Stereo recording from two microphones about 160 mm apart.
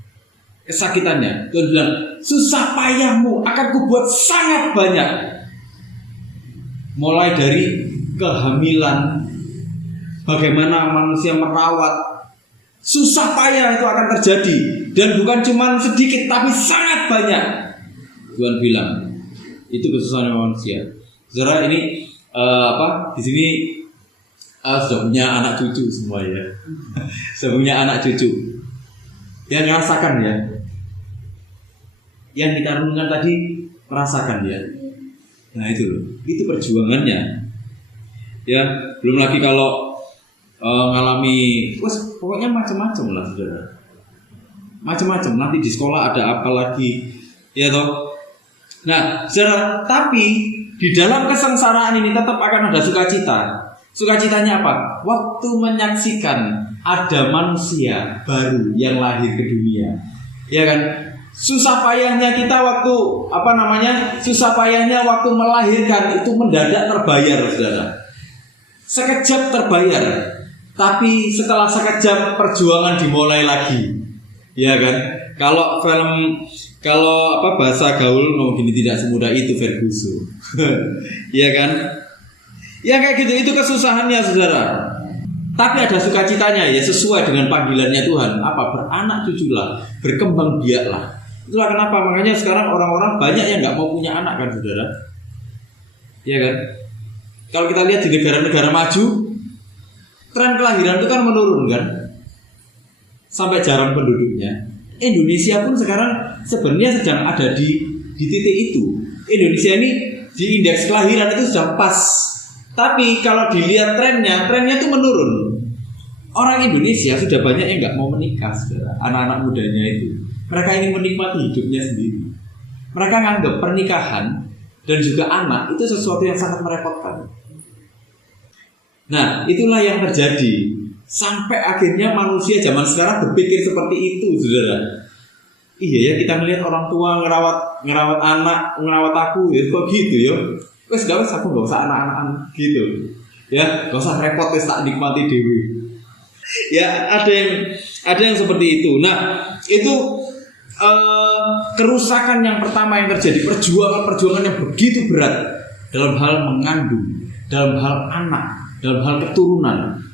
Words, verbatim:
kesakitannya. Tuhan bilang, susah payahmu akan kubuat sangat banyak. Mulai dari kehamilan, bagaimana manusia merawat, susah payah itu akan terjadi. Dan bukan cuma sedikit, tapi sangat banyak. Tuhan bilang, itu kesusahan manusia. Saudara, ini uh, apa? Di sini uh, sudah punya anak cucu semua ya. Sudah punya anak cucu. Yang merasakan ya. Yang kita renungkan tadi merasakan ya. Nah itu loh, itu perjuangannya. Ya, belum lagi kalau uh, ngalami, wes pokoknya macam-macam lah saudara. Macam-macam. Nanti di sekolah ada apa lagi, ya toh. Nah, saudara, tapi di dalam kesengsaraan ini tetap akan ada sukacita. Sukacitanya apa? Waktu menyaksikan ada manusia baru yang lahir ke dunia, ya kan? Susah payahnya kita waktu apa namanya? Susah payahnya waktu melahirkan itu mendadak terbayar, saudara. Sekejap terbayar. Tapi setelah sekejap perjuangan dimulai lagi, ya kan? Kalau film, kalau apa bahasa gaul ngomong gini, tidak semudah itu Ferguson, ya kan? Ya kayak gitu, itu kesusahannya, saudara. Tapi ada sukacitanya ya, sesuai dengan panggilannya Tuhan. Apa? Beranak cuculah, berkembang biaklah. Itulah kenapa makanya sekarang orang-orang banyak yang nggak mau punya anak kan, saudara. Ya kan? Kalau kita lihat di negara-negara maju, tren kelahiran itu kan menurun kan, sampai jarang penduduknya. Indonesia pun sekarang sebenarnya sedang ada di di titik itu. Indonesia ini di indeks kelahiran itu sudah pas. Tapi kalau dilihat trennya, trennya itu menurun. Orang Indonesia sudah banyak yang nggak mau menikah, saudara. Anak-anak mudanya itu, mereka ingin menikmati hidupnya sendiri. Mereka nganggap pernikahan dan juga anak itu sesuatu yang sangat merepotkan. Nah, itulah yang terjadi. Sampai akhirnya manusia zaman sekarang berpikir seperti itu, saudara. Iya ya, kita melihat orang tua ngerawat ngerawat anak, ngerawat aku, ya kok gitu ya. Wes gak usah, aku gak usah anak-anak gitu. Ya, gak usah repot, wes tak nikmati dewi. Ya, ada yang ada yang seperti itu. Nah, itu uh, kerusakan yang pertama yang terjadi, perjuangan-perjuangan yang begitu berat dalam hal mengandung, dalam hal anak, dalam hal keturunan.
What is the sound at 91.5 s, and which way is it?
A man's voice, 40° left (ahead or behind).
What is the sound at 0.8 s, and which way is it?
A man's voice, 35° left (ahead or behind).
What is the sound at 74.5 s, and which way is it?
A man's voice, 35° left (ahead or behind).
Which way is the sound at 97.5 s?
40° left (ahead or behind).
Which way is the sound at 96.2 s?
40° left (ahead or behind).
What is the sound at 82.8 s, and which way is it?
A man's voice, 45° left (ahead or behind).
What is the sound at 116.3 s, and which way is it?
A man's voice, 35° left (ahead or behind).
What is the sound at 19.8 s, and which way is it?
A man's voice, 40° left (ahead or behind).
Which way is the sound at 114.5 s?
40° left (ahead or behind).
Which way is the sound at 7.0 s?
35° left (ahead or behind).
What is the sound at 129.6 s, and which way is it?
A man's voice, 35° left (ahead or behind).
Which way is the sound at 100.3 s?
40° left (ahead or behind).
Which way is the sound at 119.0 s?
35° left (ahead or behind).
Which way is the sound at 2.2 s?
40° left (ahead or behind).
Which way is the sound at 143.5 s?
40° left (ahead or behind).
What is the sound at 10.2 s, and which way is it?
A man's voice, 40° left (ahead or behind).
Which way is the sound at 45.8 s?
40° left (ahead or behind).